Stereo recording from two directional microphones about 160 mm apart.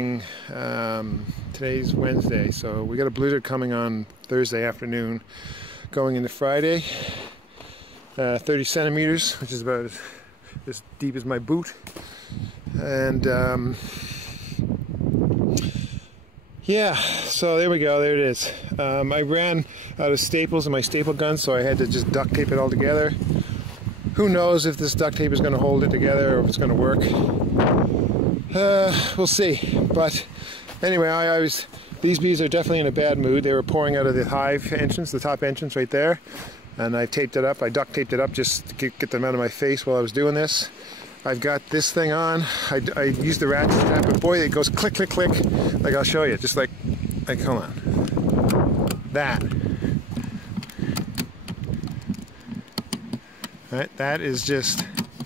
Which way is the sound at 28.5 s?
35° right (ahead or behind).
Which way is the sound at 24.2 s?
25° right (ahead or behind).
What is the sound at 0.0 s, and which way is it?
Speech, 35° right (ahead or behind).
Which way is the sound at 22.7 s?
30° right (ahead or behind).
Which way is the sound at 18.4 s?
50° right (ahead or behind).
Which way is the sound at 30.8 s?
25° right (ahead or behind).